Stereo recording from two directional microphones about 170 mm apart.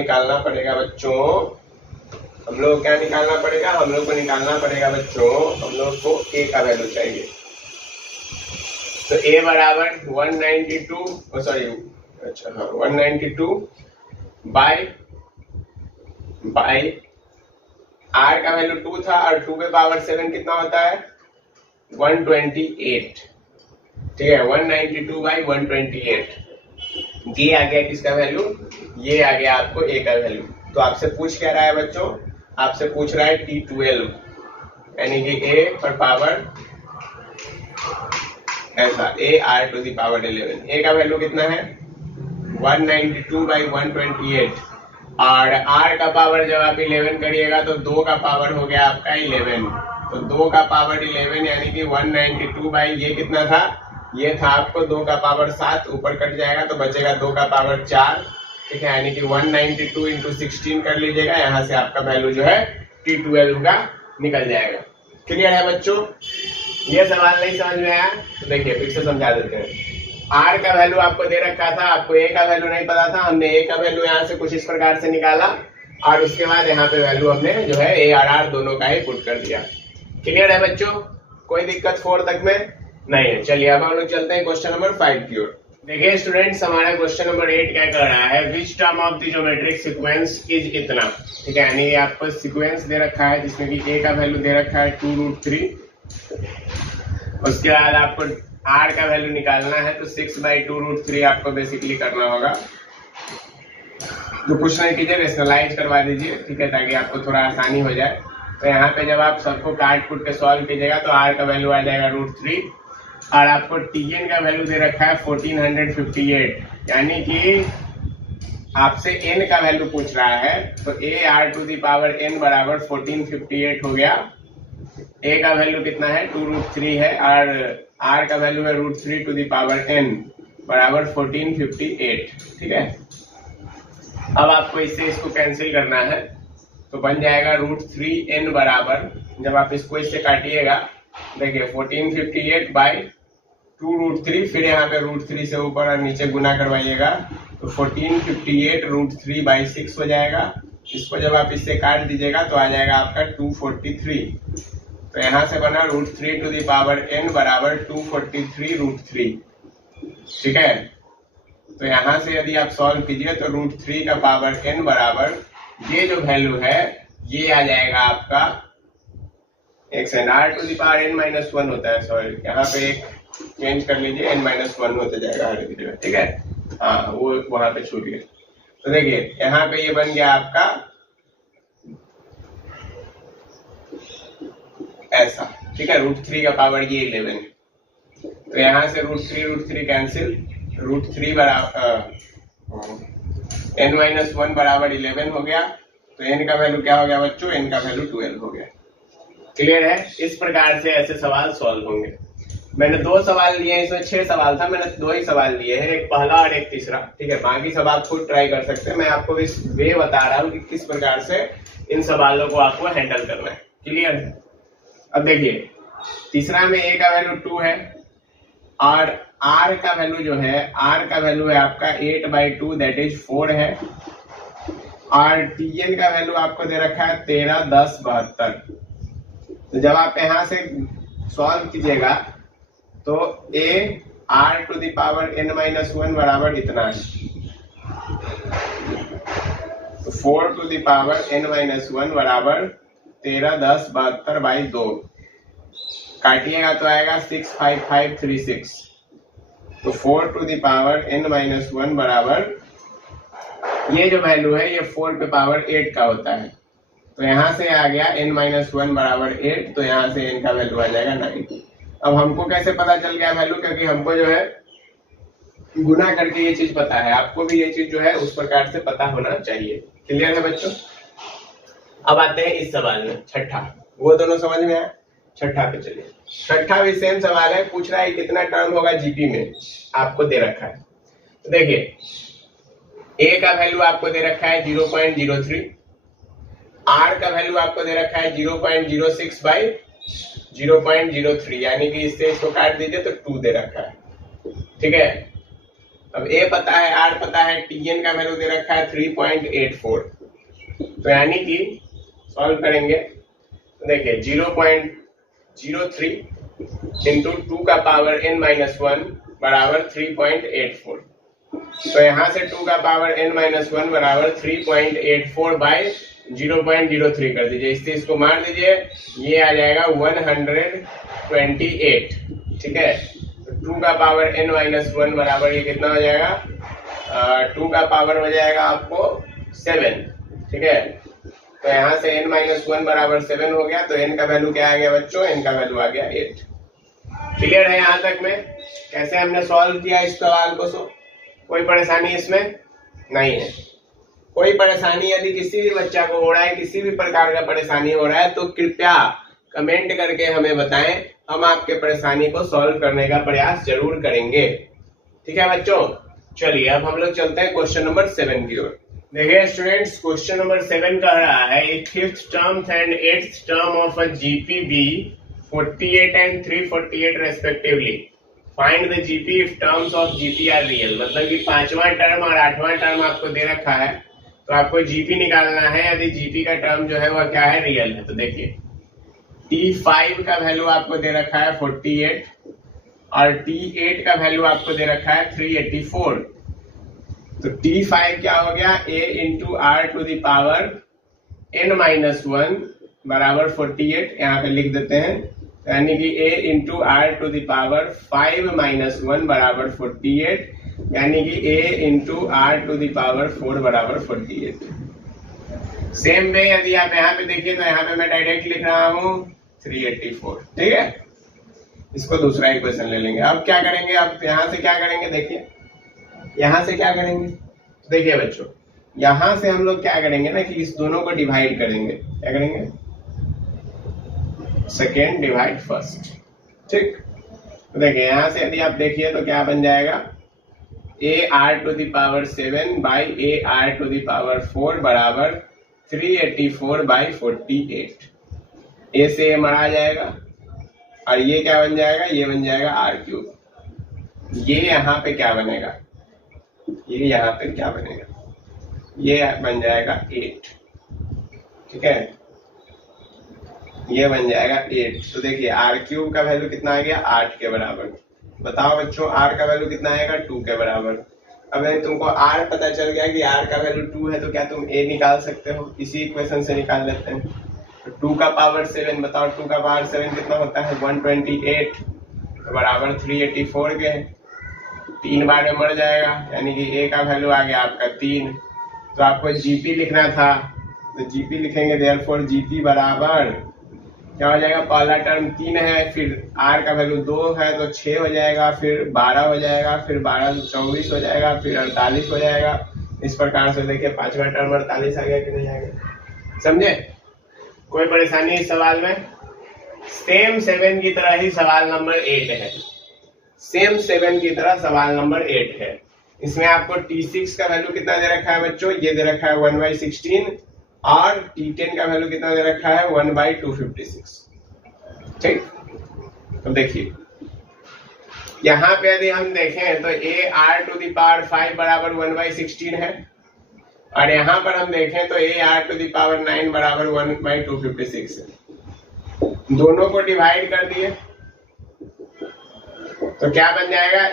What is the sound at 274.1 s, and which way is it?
A man's voice, centre (ahead or behind).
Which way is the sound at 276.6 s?
5° left (ahead or behind).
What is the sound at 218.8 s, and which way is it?
A man's voice, 15° left (ahead or behind).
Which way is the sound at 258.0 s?
15° left (ahead or behind).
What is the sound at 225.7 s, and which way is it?
A man's voice, 15° left (ahead or behind).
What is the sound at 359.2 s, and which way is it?
A man's voice, 15° left (ahead or behind).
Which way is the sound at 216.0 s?
15° left (ahead or behind).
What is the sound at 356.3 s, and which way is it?
A man's voice, 10° left (ahead or behind).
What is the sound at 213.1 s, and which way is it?
A man's voice, 10° left (ahead or behind).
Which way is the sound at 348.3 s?
Centre (ahead or behind).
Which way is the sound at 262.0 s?
15° left (ahead or behind).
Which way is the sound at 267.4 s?
20° left (ahead or behind).